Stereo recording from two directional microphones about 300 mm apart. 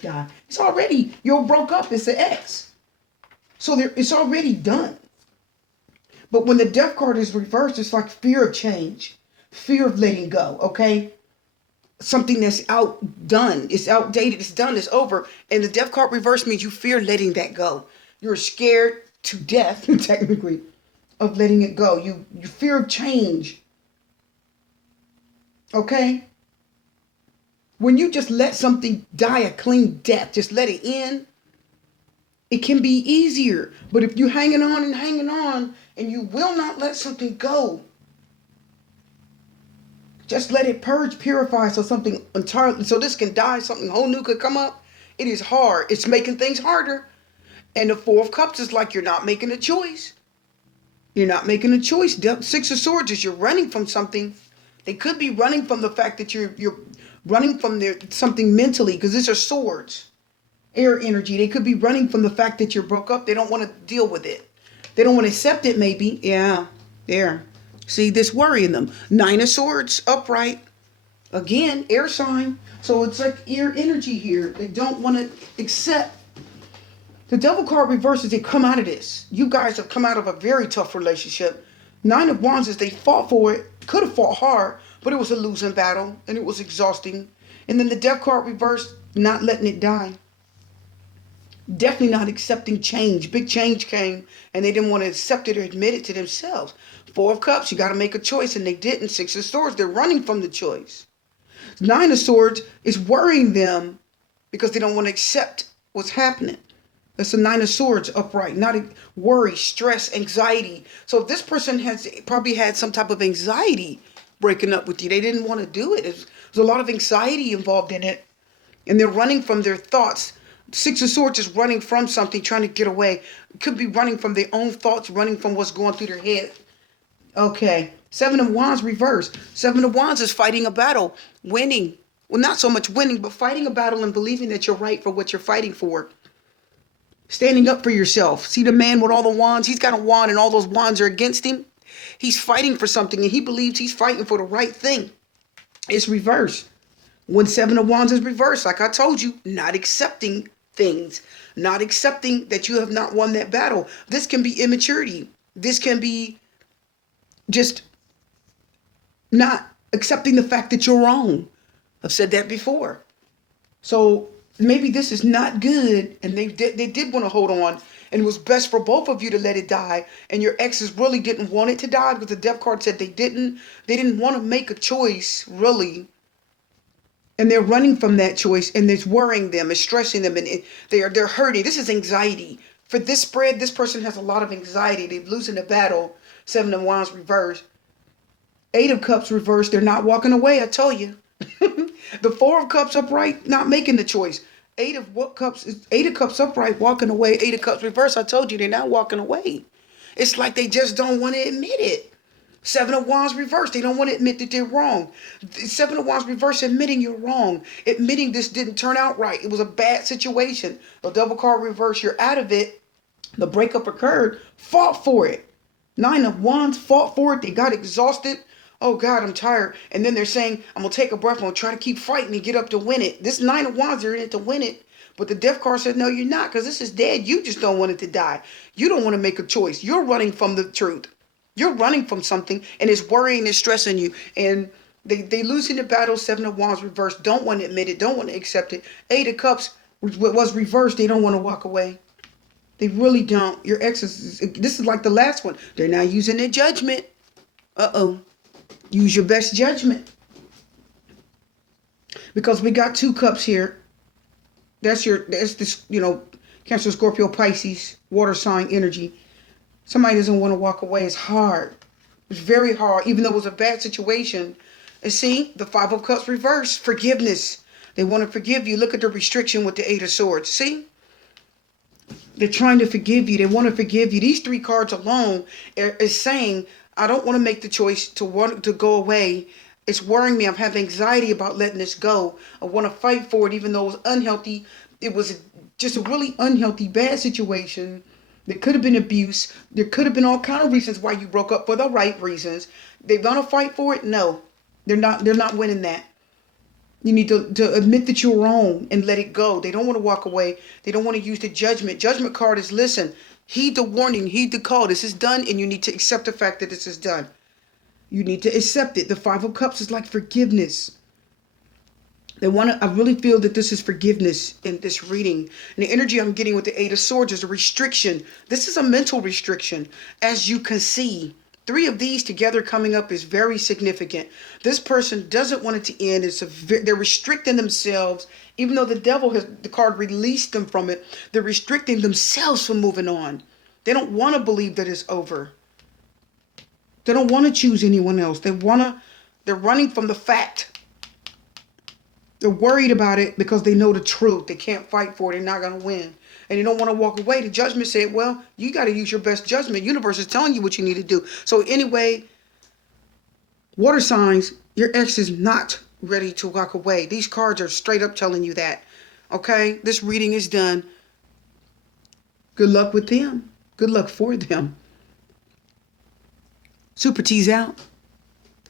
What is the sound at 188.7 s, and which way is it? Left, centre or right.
Speech, left.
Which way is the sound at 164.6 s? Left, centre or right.
Left.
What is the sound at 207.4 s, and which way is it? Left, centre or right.
Speech, left.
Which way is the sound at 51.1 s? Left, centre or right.
Left.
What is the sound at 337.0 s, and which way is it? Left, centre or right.
Speech, left.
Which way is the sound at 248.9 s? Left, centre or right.
Left.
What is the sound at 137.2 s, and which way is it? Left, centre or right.
Speech, left.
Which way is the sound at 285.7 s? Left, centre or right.
Left.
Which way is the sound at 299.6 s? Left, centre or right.
Left.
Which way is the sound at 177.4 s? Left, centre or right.
Left.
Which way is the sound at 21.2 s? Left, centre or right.
Left.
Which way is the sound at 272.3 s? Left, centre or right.
Left.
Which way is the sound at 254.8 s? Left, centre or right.
Left.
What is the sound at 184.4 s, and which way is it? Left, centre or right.
Speech, left.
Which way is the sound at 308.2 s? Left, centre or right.
Left.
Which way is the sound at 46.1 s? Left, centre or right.
Left.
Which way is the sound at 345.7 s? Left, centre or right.
Left.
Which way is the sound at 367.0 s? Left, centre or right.
Left.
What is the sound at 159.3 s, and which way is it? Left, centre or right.
Speech, left.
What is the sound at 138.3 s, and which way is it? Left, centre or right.
Speech, left.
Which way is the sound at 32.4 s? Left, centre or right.
Left.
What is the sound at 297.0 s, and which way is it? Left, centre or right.
Speech, left.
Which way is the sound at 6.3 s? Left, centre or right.
Left.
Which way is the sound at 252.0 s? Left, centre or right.
Left.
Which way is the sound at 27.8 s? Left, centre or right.
Left.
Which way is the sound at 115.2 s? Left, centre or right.
Left.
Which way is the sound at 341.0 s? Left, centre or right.
Centre.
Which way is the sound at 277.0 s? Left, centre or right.
Left.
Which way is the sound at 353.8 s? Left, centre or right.
Left.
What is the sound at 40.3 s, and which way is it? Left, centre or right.
Speech, left.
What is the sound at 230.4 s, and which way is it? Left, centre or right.
Speech, left.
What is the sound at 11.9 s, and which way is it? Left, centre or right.
Speech, left.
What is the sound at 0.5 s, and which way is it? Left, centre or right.
Speech, left.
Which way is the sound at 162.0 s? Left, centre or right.
Left.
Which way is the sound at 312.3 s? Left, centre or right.
Left.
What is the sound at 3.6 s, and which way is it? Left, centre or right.
Speech, left.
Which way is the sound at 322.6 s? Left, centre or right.
Left.